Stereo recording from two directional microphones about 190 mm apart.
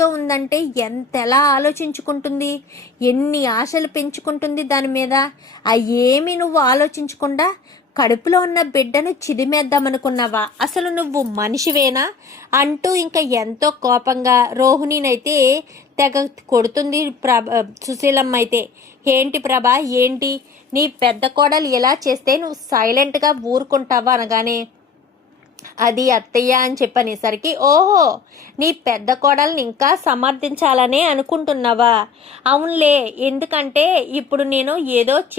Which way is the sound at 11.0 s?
15° right (ahead or behind).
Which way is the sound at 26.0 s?
15° right (ahead or behind).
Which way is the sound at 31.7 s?
25° right (ahead or behind).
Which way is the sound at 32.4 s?
10° right (ahead or behind).